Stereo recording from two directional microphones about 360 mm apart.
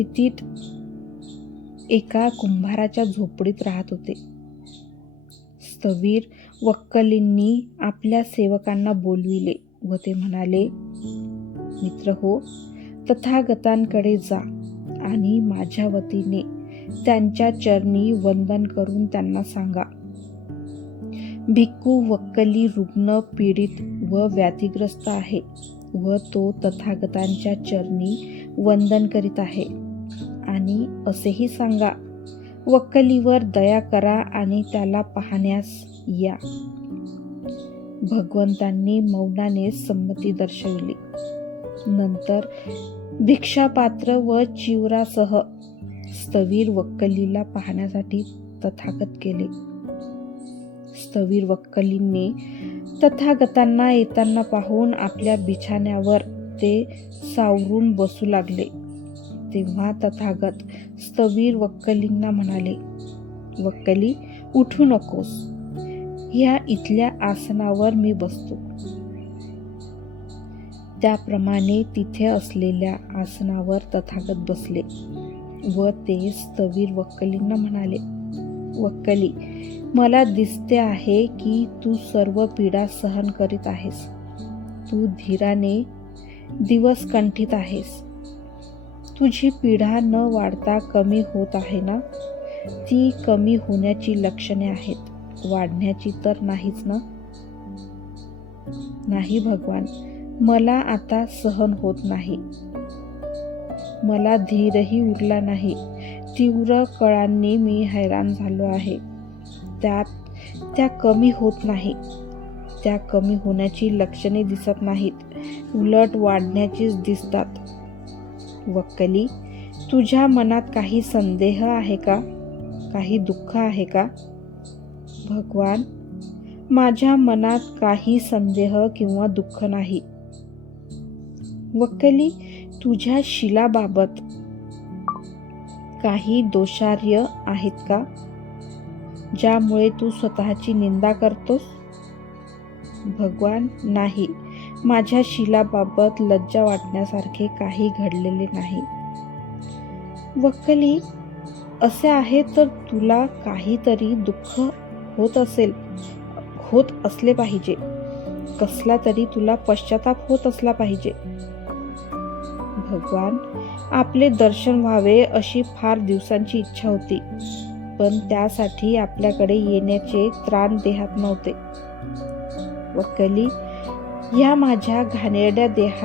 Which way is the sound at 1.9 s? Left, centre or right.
Left.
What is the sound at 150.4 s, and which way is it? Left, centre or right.
Speech, left.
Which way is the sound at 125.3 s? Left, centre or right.
Left.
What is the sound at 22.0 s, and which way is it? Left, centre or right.
A woman's voice, centre.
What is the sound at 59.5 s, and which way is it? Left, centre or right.
Speech, centre.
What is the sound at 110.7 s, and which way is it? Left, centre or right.
A woman's voice, left.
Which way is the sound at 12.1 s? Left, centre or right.
Centre.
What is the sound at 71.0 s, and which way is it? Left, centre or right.
A woman's voice, left.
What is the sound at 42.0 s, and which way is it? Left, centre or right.
A woman's voice, centre.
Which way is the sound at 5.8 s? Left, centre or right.
Centre.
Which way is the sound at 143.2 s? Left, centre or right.
Centre.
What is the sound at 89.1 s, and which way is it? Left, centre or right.
Music, centre.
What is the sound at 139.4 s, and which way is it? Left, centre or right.
Speech, left.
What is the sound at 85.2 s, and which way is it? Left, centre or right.
A woman's voice, left.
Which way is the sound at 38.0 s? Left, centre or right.
Centre.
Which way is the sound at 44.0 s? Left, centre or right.
Centre.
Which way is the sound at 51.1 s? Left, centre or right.
Centre.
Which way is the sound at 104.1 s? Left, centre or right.
Left.